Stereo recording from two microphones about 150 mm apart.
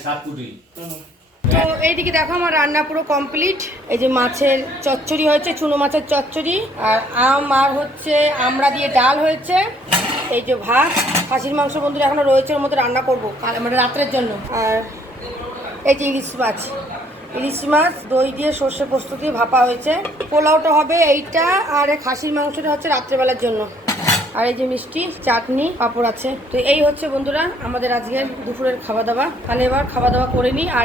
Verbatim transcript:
তো এইদিকে দেখো আমার রান্না পুরো কমপ্লিট। এই যে মাছের চচ্চড়ি হয়েছে, চুনো মাছের চচ্চড়ি, আর আম আর হচ্ছে আমড়া দিয়ে ডাল হয়েছে। এই যে ভাত, খাসির মাংস বন্ধুরা এখনো রয়েছে, ওর মধ্যে রান্না করবো কাল মানে রাত্রের জন্য। আর এই যে ইলিশ মাছ, ইলিশ মাছ দই দিয়ে সর্ষে পোস্ত দিয়ে ভাপা হয়েছে। পোলাওটা হবে এইটা, আর খাসির মাংসটা হচ্ছে রাত্রেবেলার জন্য। আর এই যে মিষ্টি, চাটনি, পাঁপড় আছে। তো এই হচ্ছে বন্ধুরা আমাদের আজকের দুপুরের খাওয়া দাওয়া। তাহলে এবার খাওয়া দাওয়া করে নিই। আর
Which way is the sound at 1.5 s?
15° right (ahead or behind).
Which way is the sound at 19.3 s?
15° right (ahead or behind).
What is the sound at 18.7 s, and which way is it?
Speech, 45° right (ahead or behind).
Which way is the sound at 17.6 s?
15° right (ahead or behind).